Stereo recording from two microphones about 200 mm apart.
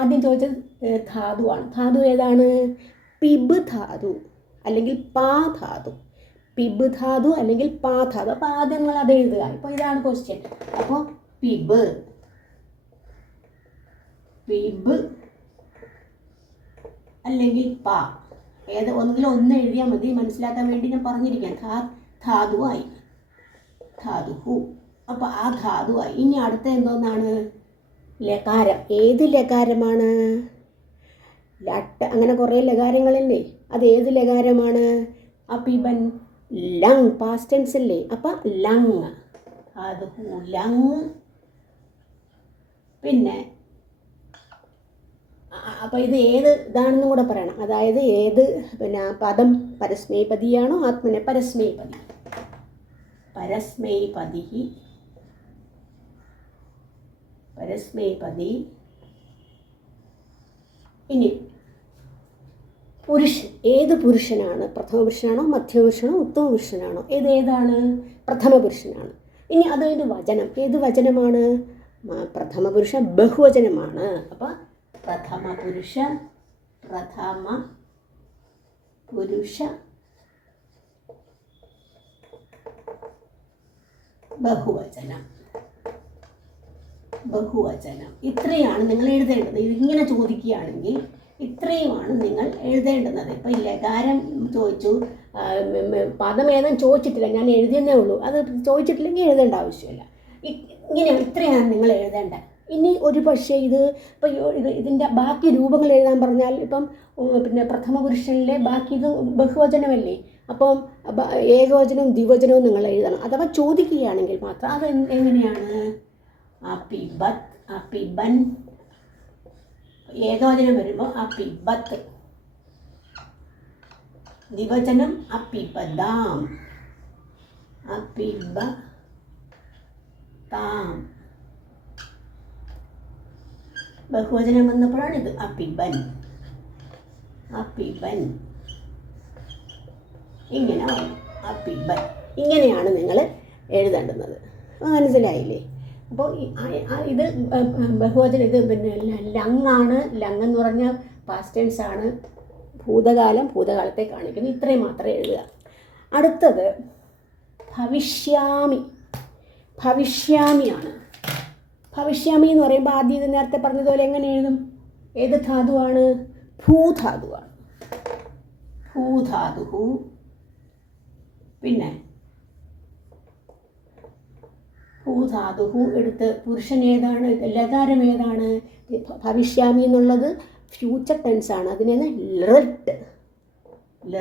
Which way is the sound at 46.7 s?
25° left (ahead or behind).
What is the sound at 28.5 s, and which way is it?
A woman's voice, 25° left (ahead or behind).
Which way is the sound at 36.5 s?
20° left (ahead or behind).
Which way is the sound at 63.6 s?
25° left (ahead or behind).